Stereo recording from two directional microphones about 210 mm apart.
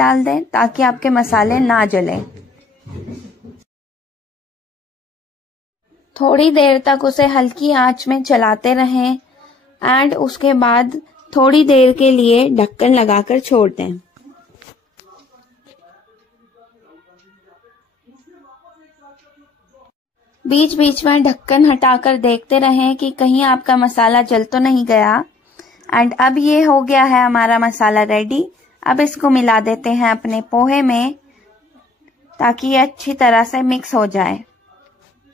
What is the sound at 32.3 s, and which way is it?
A woman's voice, 5° left (ahead or behind).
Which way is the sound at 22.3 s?
5° left (ahead or behind).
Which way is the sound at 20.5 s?
30° left (ahead or behind).